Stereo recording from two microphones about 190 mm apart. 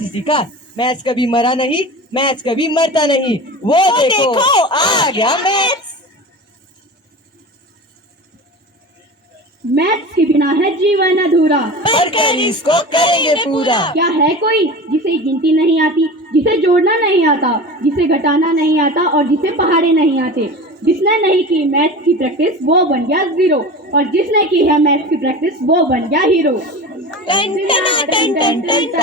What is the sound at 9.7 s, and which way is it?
A woman's voice, 60° right (ahead or behind).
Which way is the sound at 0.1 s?
25° left (ahead or behind).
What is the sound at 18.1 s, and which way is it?
A woman's voice, 50° right (ahead or behind).